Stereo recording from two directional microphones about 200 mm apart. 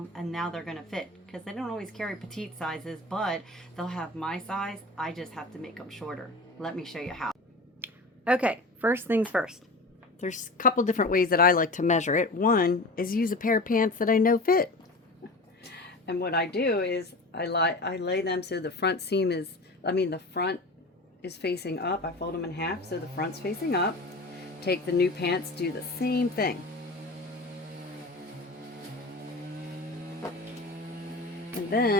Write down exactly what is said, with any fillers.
and now they're gonna fit, because they don't always carry petite sizes, but they'll have my size. I just have to make them shorter. Let me show you how. Okay, first things first. There's a couple different ways that I like to measure it. One is use a pair of pants that I know fit. And what I do is I lie, I lay them so the front seam is, I mean the front is facing up. I fold them in half so the front's facing up. Take the new pants, do the same thing. And then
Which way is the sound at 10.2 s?
40° left (ahead or behind).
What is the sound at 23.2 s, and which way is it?
Speech, 55° left (ahead or behind).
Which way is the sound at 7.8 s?
5° right (ahead or behind).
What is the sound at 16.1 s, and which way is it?
Speech, 55° left (ahead or behind).